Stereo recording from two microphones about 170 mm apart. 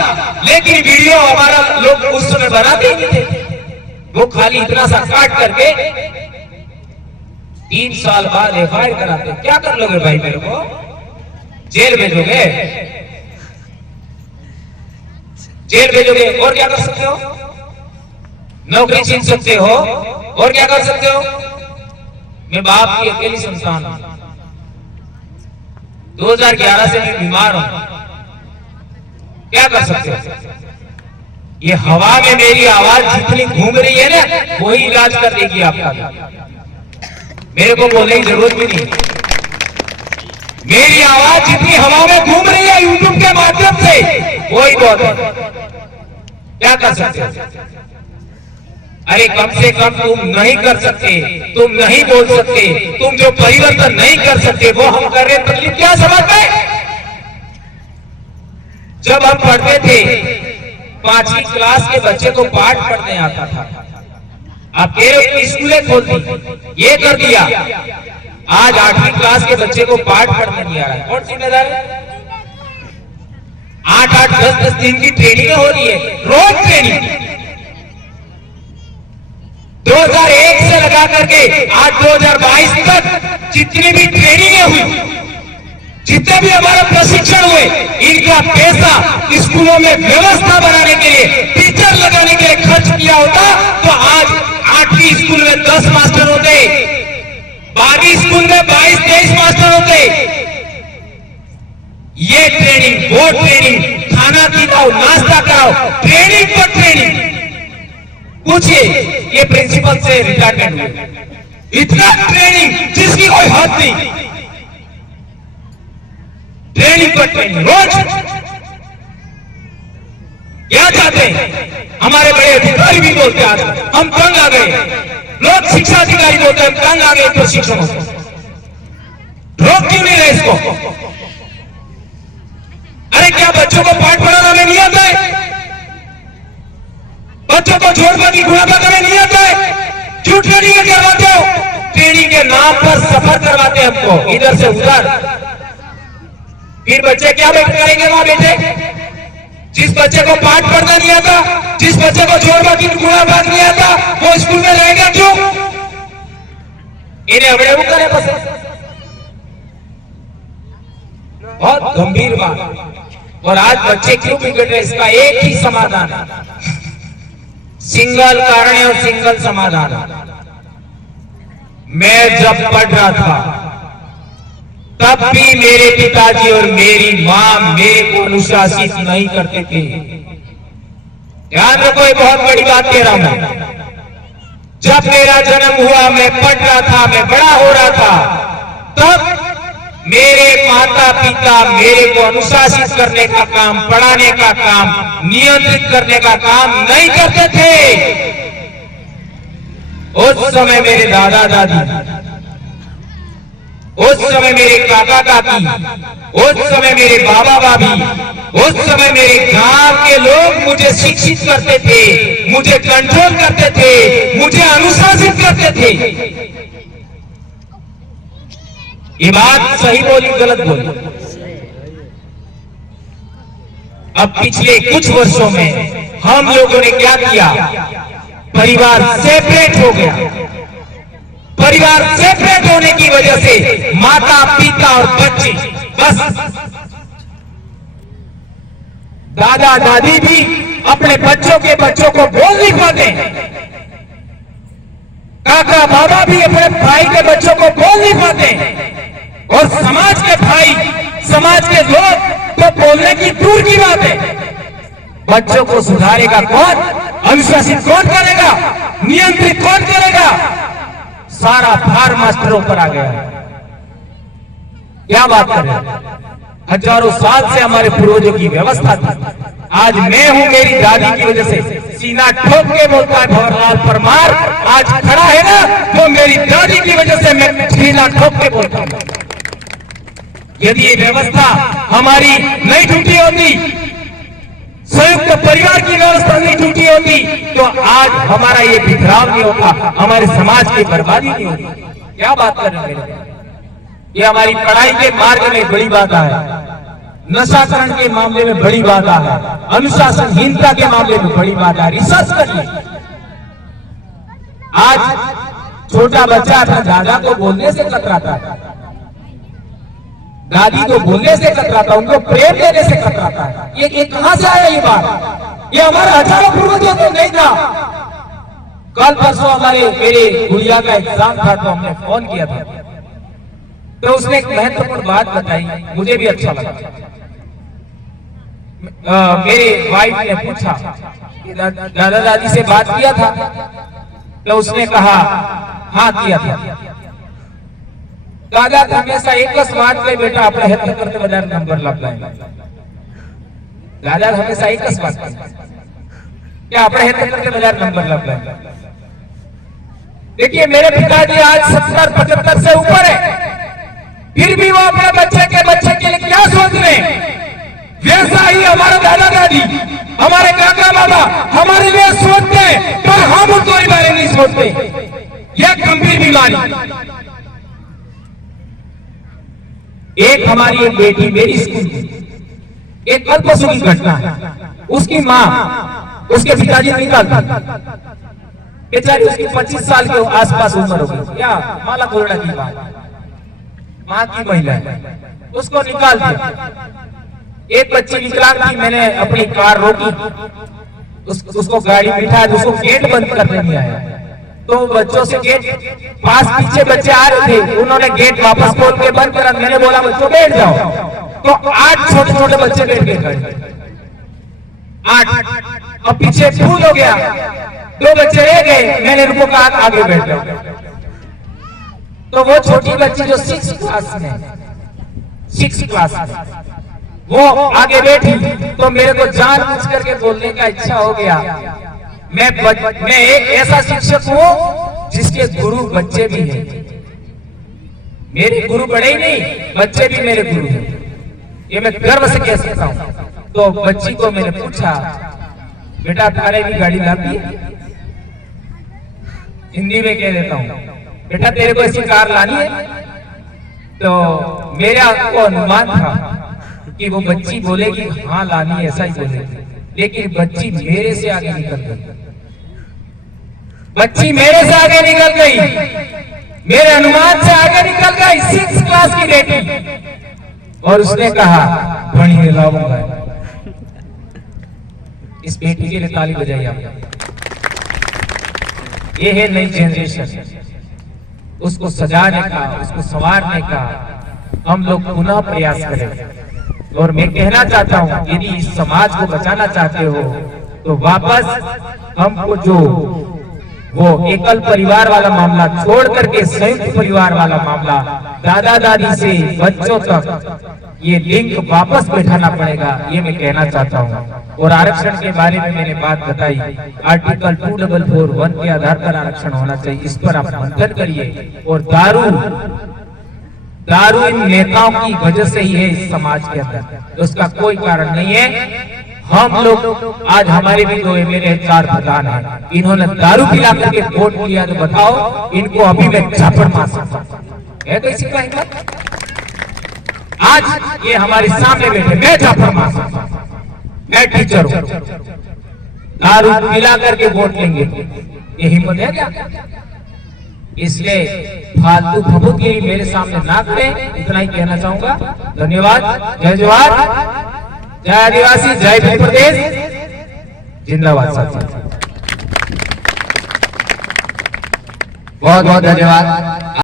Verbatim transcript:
लेकिन वीडियो हमारा लोग उस समय बनाते नहीं थे, वो खाली इतना सा काट करके तीन साल बाद एफ आई आर कराते। क्या कर लोगे भाई, मेरे को जेल भेजोगे, जेल भेजोगे, और क्या कर सकते हो, नौकरी छीन सकते हो, और क्या कर सकते हो। मैं बाप की अकेली संतान हूं, दो हज़ार ग्यारह से मैं बीमार हूं, क्या कर सकते हो। ये हवा में मेरी आवाज जितनी घूम रही है ना, वही इलाज कर देगी आपका, मेरे को बोलने की जरूरत भी नहीं। मेरी आवाज जितनी हवा में घूम रही है यूट्यूब के माध्यम से, वही बहुत है, क्या कर सकते हो। अरे कम से कम तुम नहीं कर सकते, तुम नहीं बोल सकते, तुम जो परिवर्तन नहीं कर सकते वो हम कर रहे, तकलीफ क्या समझ में। जब हम पढ़ते थे, पांचवी क्लास के बच्चे को पाठ पढ़ने आता था, आप कह रहे हो स्कूलें खोल दी, ये कर दिया। आज आठवीं क्लास के बच्चे को पाठ पढ़ने नहीं आ रहा है, कौन जिम्मेदार है। आठ आठ दस दस दिन की ट्रेनिंग हो रही है, रोज ट्रेनिंग। दो हज़ार एक से लगा करके आज दो हज़ार बाईस तक जितनी भी ट्रेनिंगें हुई, जितने भी हमारा प्रशिक्षण हुए, इनका पैसा स्कूलों में व्यवस्था बनाने के लिए, टीचर लगाने के लिए खर्च किया होता तो आज आठवीं स्कूल में दस मास्टर होते, बारहवीं स्कूल में बाईस तेईस मास्टर होते। ये ट्रेनिंग, वो ट्रेनिंग, खाना खिलाओ, नाश्ता कराओ, ट्रेनिंग पर ट्रेनिंग। पूछिए ये प्रिंसिपल से रिटायरमेंट हुए, इतना ट्रेनिंग जिसकी कोई हद नहीं, ट्रेनिंग पर ट्रेनिंग रोज। क्या चाहते हैं हमारे बड़े अधिकारी भी बोलते आज हम तंग आ गए, लोग शिक्षा अधिकारी बोलते हैं तंग आ गए प्रशिक्षण से, रोक क्यों नहीं रहे इसको। अरे क्या बच्चों को पाठ पढ़ाना हमें नहीं आता है, बच्चों को जोड़बाजी गुणाता हमें नहीं आता है, क्यों ट्रेनिंग करवाते हो। ट्रेनिंग के नाम पर सफर करवाते हमको इधर से उधर, फिर बच्चे क्या बैठ करेंगे वहां बेटे। जिस बच्चे को पाठ पढ़ना नहीं आता, जिस बच्चे को जोड़बाजी गुणाबाज नहीं आता, वो स्कूल में रहेगा क्यों। इन्हें अबड़े वो करे पसंद। बहुत गंभीर बात। और आज बच्चे क्यों बिगड़ रहे, इसका एक ही समाधान है, सिंगल कारण और सिंगल समाधान। मैं जब पढ़ रहा था तब भी मेरे पिताजी और मेरी मां मेरे को अनुशासित नहीं करते थे। ध्यान रखो, ये बहुत बड़ी बात कह रहा हूं। जब मेरा जन्म हुआ, मैं पढ़ रहा था, मैं बड़ा हो रहा था, तब मेरे माता पिता मेरे को अनुशासित करने का काम, पढ़ाने का काम, नियंत्रित करने का काम नहीं करते थे। उस समय मेरे दादा दादी, उस समय मेरे काका काकी, उस समय मेरे बाबा बाबी, उस समय मेरे गांव के लोग मुझे शिक्षित करते थे, मुझे कंट्रोल करते थे, मुझे अनुशासित करते थे। ये बात सही बोली गलत बोली। अब पिछले कुछ वर्षों में हम लोगों ने क्या किया, परिवार सेपरेट हो गया। परिवार सेपरेट होने की वजह से माता पिता और बच्चे, बस दादा दादी भी अपने बच्चों के बच्चों को बोल नहीं पाते, काका बाबा भी अपने भाई के बच्चों को बोल नहीं पाते, और समाज के भाई, समाज के लोग तो बोलने की दूर की बात है। बच्चों को सुधारेगा कौन, अनुशासित कौन करेगा, नियंत्रित कौन करेगा। सारा भार मास्टरों पर आ गया। क्या बात कर रहे हैं, हजारों साल से हमारे पूर्वजों की व्यवस्था थी। आज मैं हूं, मेरी दादी की वजह से सीना ठोक के बोलता है भंवरलाल परमार आज खड़ा है ना, वो मेरी दादी की वजह से मैं सीना ठोक के बोलता हूं। यदि ये व्यवस्था हमारी नहीं टूटी होती, संयुक्त परिवार की व्यवस्था नहीं टूटी होती, तो आज हमारा ये बिखराव नहीं होता, हमारे समाज की बर्बादी नहीं होती। क्या बात कर रहे हैं? ये हमारी पढ़ाई के मार्ग में बड़ी बाधा है, नशाकरण के मामले में बड़ी बाधा है, अनुशासनहीनता के मामले में बड़ी बाधा है। रिसर्च करिए। आज छोटा बच्चा अपना दादा को बोलने से कतराता है, दादी को बोलने से कतराता है, उनको प्रेम देने से कतराता है। ये, ये कहां से आया ये बात? ये हमारे हजारों पूर्वजों को नहीं था। कल परसों हमारे मेरे गुड़िया का एग्जाम था, तो हमने फोन किया था, तो उसने एक महत्वपूर्ण बात बताई, मुझे भी अच्छा लगा। आ, मेरे वाइफ ने पूछा कि दा, दादा दादी से बात किया था, तो उसने कहा हाँ किया था। दादा हमेशा एक बात पे बेटा अपने हेल्थ करते बाजार नंबर लग जाए। दादा हमेशा एक बात क्या अपने हेल्थ करते बाजार नंबर लग जाए। देखिए मेरे पिताजी आज सत्तर पचहत्तर से ऊपर है, फिर भी वो अपने बच्चे के बच्चे के लिए क्या सोच रहे हैं, वैसा ही हमारे दादा दादी, हमारे काका बाबा हमारे लिए सोचते हैं, पर हम उनको बारे नहीं सोचते। यह गंभीर बीमारी। एक हमारी एक बेटी मेरी स्कूल एक अल्पसु की घटना है, उसकी माँ उसके पिताजी निकाल बेचारी, उसकी पच्चीस साल के आसपास उम्र होगी, क्या माला कोरडा की बात, माँ की महिला है, उसको निकाल दिया। एक बच्ची विकलांग थी, मैंने अपनी कार रोकी, उस, उसको गाड़ी बिठा, उसको गेट बंद करने नहीं आया, तो बच्चों से गेट पास पीछे बच्चे आ रहे थे, उन्होंने गेट वापस खोल के बंद करा। मैंने बोला बच्चों बैठ जाओ, तो आठ छोटे छोटे बच्चे बैठ गए खड़े, आठ। अब पीछे फूल हो गया, दो बच्चे रह गए, मैंने उनको कहा आगे बैठ जाओ। तो वो छोटी बच्ची जो सिक्स क्लास में सिक्स क्लास में वो आगे बैठी, तो मेरे को जान बुझ करके बोलने का इच्छा हो गया। मैं मैं एक ऐसा शिक्षक हूँ जिसके गुरु बच्चे भी हैं। मेरे गुरु बड़े ही नहीं, बच्चे भी मेरे गुरु हैं, ये मैं गर्व से कह सकता हूँ। तो बच्ची को मैंने पूछा बेटा थारे भी गाड़ी लाती है? हिंदी में कह देता हूँ बेटा तेरे को ऐसी कार लानी है? तो मेरा को अनुमान था कि वो बच्ची बोलेगी हाँ लानी, ऐसा ही बोलेगी, लेकिन बच्ची मेरे से आगे निकल गई। बच्ची मेरे से आगे निकल गई, मेरे अनुमान से आगे निकल गई, सिक्स क्लास की बेटी। और उसने कहा बढ़िया लाऊंगा। इस बेटी के लिए ताली बजाइए आप। ये है नई जनरेशन, उसको सजाने का, उसको संवारने का हम लोग पुनः प्रयास करें। और मैं कहना चाहता हूं यदि इस समाज को बचाना चाहते हो तो वापस हमको जो वो एकल परिवार वाला मामला छोड़ करके संयुक्त परिवार वाला मामला, दादा दादी से बच्चों तक ये लिंक वापस बैठाना पड़ेगा, ये मैं कहना चाहता हूँ। और आरक्षण के बारे में मैंने बात बताई, article to double four one के आधार पर आरक्षण होना चाहिए, इस पर आप मंथन करिए। और दारू दारू इन नेताओं की वजह से ही है इस समाज के अंदर, उसका कोई कारण नहीं है। हम लोग आज हमारे भी दो एमएलए चार प्रधान हैं, इन्होंने दारू पिला करके वोट किया, तो बताओ इनको अभी मैं झापड़ मार सकता है तो इसी का हिम्मत? आज ये हमारे सामने बैठे, मैं झापड़ मार सकता हूं, मैं टीचर हूं, दारू पिला करके वोट लेंगे, ये हिम्मत है क्या? इसलिए फालतू फबूतगिरी मेरे सामने ना करें, इतना ही कहना चाहूंगा। धन्यवाद। जय जवाहर, जय आदिवासी, जय भील प्रदेश, जिंदाबाद। साथी बहुत बहुत धन्यवाद।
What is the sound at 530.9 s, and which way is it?
A man's voice, 25° right (ahead or behind).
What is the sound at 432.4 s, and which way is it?
A man's voice, 25° right (ahead or behind).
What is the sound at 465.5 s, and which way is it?
A man's voice, 30° right (ahead or behind).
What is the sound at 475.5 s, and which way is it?
A man's voice, 20° right (ahead or behind).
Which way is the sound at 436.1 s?
25° right (ahead or behind).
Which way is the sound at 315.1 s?
20° right (ahead or behind).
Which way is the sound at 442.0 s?
25° right (ahead or behind).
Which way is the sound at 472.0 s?
25° right (ahead or behind).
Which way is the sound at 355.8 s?
25° right (ahead or behind).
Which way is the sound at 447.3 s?
30° right (ahead or behind).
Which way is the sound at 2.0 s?
50° right (ahead or behind).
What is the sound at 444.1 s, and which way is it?
A man's voice, 25° right (ahead or behind).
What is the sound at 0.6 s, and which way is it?
A man's voice, 60° right (ahead or behind).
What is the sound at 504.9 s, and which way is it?
A man's voice, 25° right (ahead or behind).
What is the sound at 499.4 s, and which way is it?
A man's voice, 25° right (ahead or behind).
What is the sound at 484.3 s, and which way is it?
A man's voice, 20° right (ahead or behind).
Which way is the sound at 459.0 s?
25° right (ahead or behind).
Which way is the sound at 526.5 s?
25° right (ahead or behind).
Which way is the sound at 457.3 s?
30° right (ahead or behind).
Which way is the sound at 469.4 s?
30° right (ahead or behind).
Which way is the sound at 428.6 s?
25° right (ahead or behind).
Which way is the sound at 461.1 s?
30° right (ahead or behind).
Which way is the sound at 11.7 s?
55° right (ahead or behind).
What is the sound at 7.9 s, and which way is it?
A man's voice, 50° right (ahead or behind).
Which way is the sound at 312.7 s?
20° right (ahead or behind).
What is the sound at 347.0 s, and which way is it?
A man's voice, 20° right (ahead or behind).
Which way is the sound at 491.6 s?
20° right (ahead or behind).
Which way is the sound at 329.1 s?
25° right (ahead or behind).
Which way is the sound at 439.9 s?
25° right (ahead or behind).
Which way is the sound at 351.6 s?
25° right (ahead or behind).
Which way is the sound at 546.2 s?
25° right (ahead or behind).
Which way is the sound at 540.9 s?
20° right (ahead or behind).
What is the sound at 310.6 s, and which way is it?
A man's voice, 20° right (ahead or behind).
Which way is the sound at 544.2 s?
90° right.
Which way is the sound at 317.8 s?
25° right (ahead or behind).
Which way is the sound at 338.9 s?
25° right (ahead or behind).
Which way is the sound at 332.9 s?
20° right (ahead or behind).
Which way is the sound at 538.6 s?
25° right (ahead or behind).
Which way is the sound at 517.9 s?
25° right (ahead or behind).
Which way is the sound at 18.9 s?
70° right (ahead or behind).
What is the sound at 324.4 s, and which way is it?
A man's voice, 25° right (ahead or behind).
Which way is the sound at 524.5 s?
25° right (ahead or behind).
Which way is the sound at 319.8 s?
25° right (ahead or behind).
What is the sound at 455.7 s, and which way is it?
A man's voice, 30° right (ahead or behind).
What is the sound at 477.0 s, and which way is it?
A man's voice, 20° right (ahead or behind).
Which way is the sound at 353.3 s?
25° right (ahead or behind).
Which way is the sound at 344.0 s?
25° right (ahead or behind).